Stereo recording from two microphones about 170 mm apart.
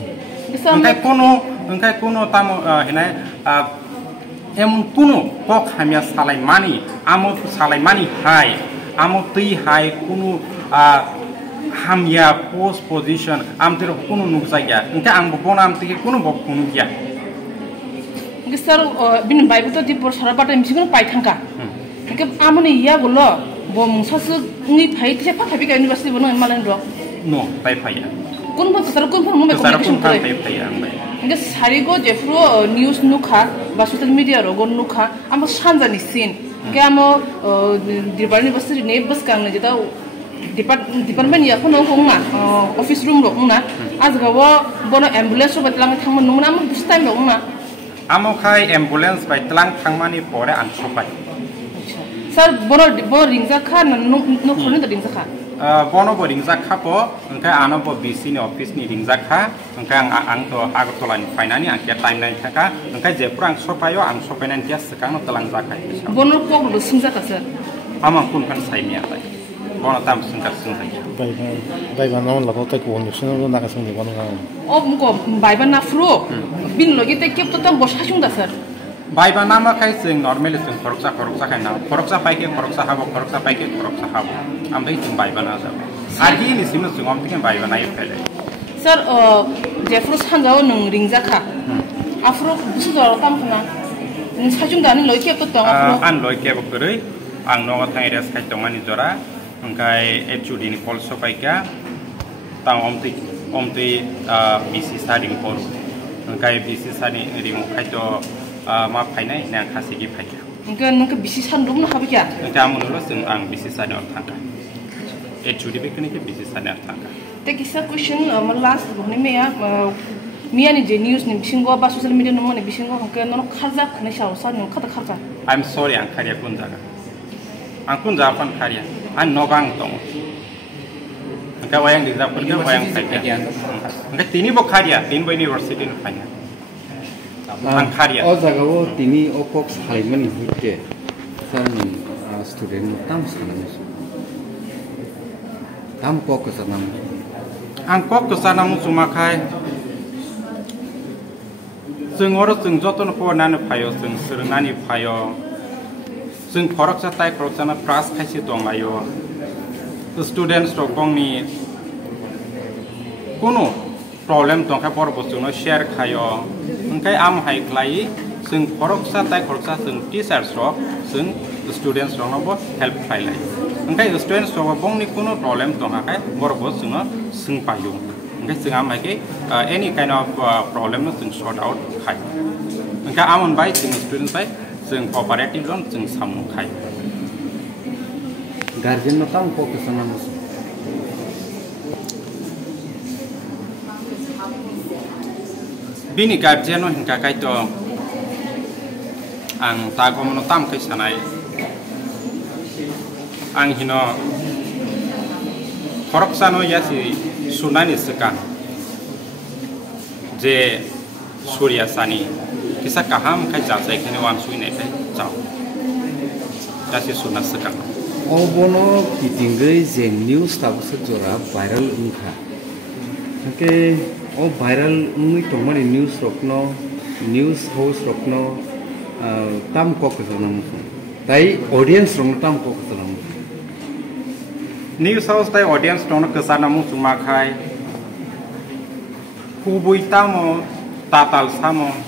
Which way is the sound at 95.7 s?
10° left (ahead or behind).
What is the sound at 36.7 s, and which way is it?
A woman's voice, 60° left (ahead or behind).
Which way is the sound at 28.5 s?
60° left (ahead or behind).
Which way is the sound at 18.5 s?
70° left (ahead or behind).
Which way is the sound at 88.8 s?
85° left.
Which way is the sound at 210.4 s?
Centre (ahead or behind).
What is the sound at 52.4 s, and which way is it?
A man's voice, 55° left (ahead or behind).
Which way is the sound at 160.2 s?
5° left (ahead or behind).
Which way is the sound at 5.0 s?
15° left (ahead or behind).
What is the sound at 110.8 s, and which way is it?
A woman's voice, 65° left (ahead or behind).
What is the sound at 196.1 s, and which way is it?
Speech, centre (ahead or behind).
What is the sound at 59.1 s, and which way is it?
A man's voice, 15° left (ahead or behind).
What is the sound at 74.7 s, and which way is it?
A woman's voice, 80° left.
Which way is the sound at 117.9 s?
55° left (ahead or behind).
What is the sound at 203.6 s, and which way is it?
A man's voice, 5° right (ahead or behind).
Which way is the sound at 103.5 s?
15° left (ahead or behind).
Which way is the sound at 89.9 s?
65° left (ahead or behind).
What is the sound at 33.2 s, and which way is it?
A woman's voice, 45° left (ahead or behind).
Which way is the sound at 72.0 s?
35° left (ahead or behind).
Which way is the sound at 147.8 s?
5° left (ahead or behind).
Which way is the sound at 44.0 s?
65° left (ahead or behind).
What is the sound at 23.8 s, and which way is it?
A woman's voice, 65° left (ahead or behind).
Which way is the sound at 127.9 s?
15° left (ahead or behind).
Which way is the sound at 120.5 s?
60° left (ahead or behind).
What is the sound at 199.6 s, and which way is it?
A man's voice, centre (ahead or behind).